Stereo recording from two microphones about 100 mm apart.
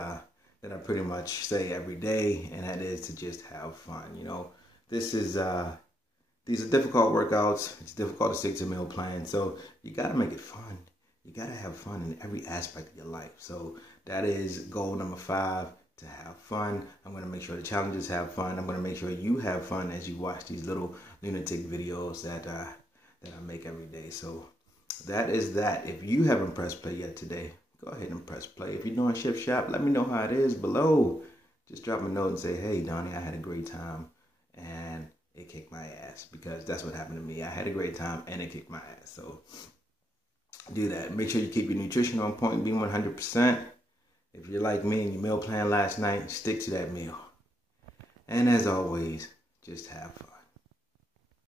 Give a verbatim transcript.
uh, that I pretty much say every day, and that is to just have fun. You know, this is uh, these are difficult workouts. It's difficult to stick to a meal plan, so you got to make it fun. You got to have fun in every aspect of your life. So that is goal number five, to have fun. I'm going to make sure the challenges have fun. I'm going to make sure you have fun as you watch these little lunatic videos that uh, that I make every day. So that is that. If you haven't pressed play yet today, go ahead and press play. If you're doing Shift Shop, let me know how it is below. Just drop a note and say, hey, Donnie, I had a great time and it kicked my ass, because that's what happened to me. I had a great time and it kicked my ass. So do that. Make sure you keep your nutrition on point, be one hundred percent. If you're like me and you meal plan last night, stick to that meal. And as always, just have fun.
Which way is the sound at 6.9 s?
30° left (ahead or behind).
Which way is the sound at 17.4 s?
25° left (ahead or behind).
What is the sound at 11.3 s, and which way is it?
Speech, 30° left (ahead or behind).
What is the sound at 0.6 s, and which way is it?
Speech, 35° left (ahead or behind).